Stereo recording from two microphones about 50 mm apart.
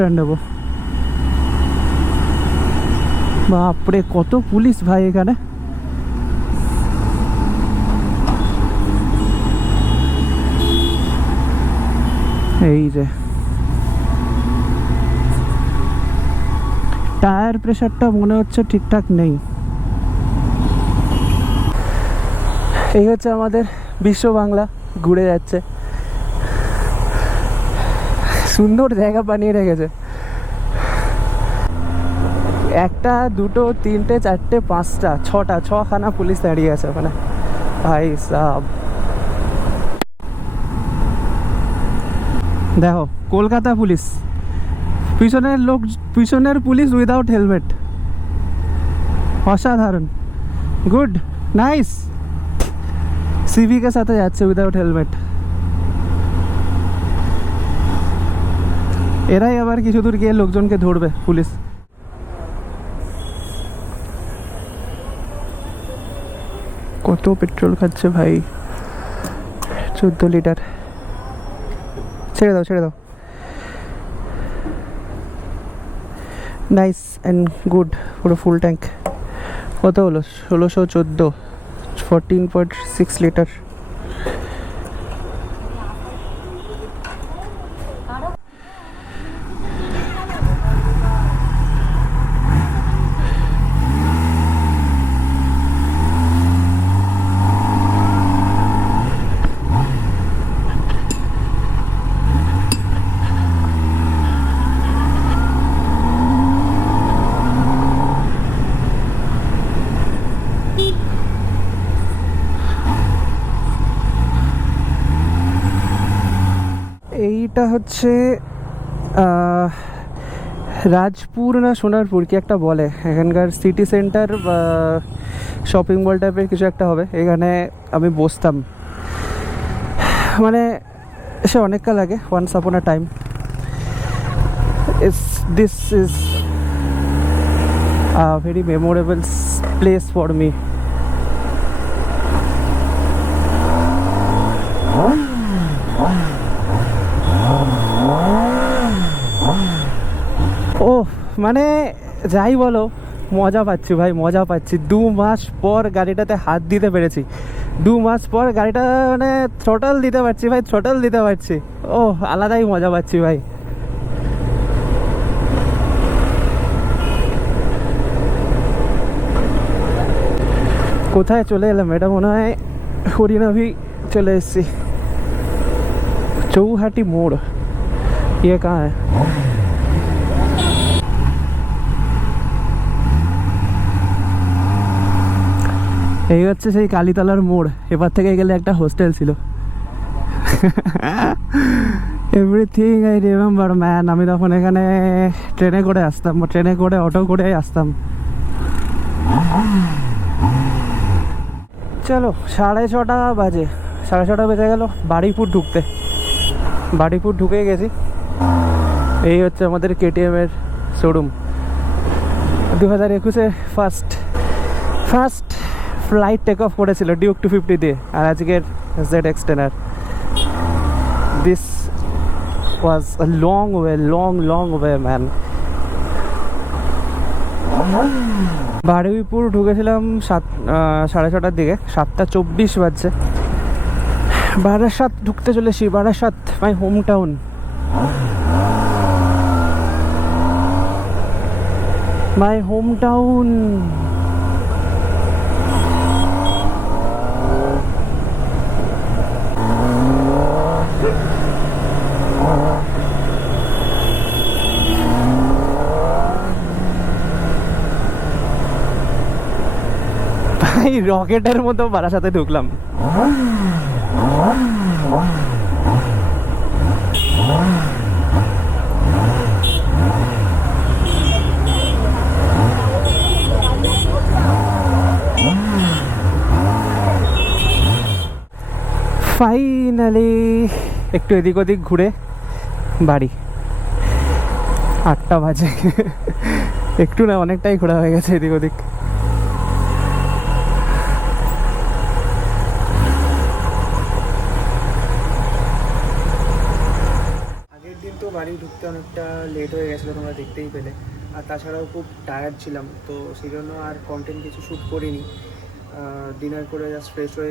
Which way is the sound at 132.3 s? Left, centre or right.
Right.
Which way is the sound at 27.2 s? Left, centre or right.
Right.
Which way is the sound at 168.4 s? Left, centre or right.
Left.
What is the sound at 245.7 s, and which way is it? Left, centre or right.
Vehicle, right.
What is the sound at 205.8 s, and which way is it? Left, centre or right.
Vehicle, right.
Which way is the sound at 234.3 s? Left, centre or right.
Right.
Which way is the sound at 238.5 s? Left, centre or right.
Right.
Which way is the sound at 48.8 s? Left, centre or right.
Left.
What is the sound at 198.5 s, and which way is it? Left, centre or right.
Vehicle, left.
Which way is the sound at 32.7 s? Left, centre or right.
Centre.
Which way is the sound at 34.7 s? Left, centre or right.
Right.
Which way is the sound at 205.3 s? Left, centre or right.
Right.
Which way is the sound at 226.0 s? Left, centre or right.
Right.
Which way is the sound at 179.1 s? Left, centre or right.
Left.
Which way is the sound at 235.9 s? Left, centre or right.
Centre.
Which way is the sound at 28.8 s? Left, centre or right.
Centre.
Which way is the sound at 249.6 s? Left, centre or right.
Right.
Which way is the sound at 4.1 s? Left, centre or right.
Centre.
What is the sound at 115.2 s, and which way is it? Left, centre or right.
Vehicle, left.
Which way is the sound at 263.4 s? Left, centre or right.
Right.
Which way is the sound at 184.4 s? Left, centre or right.
Left.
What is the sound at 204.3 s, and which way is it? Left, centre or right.
Speech, right.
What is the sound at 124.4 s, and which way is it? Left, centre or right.
Speech, left.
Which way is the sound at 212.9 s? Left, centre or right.
Centre.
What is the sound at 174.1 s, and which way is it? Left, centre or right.
Speech, centre.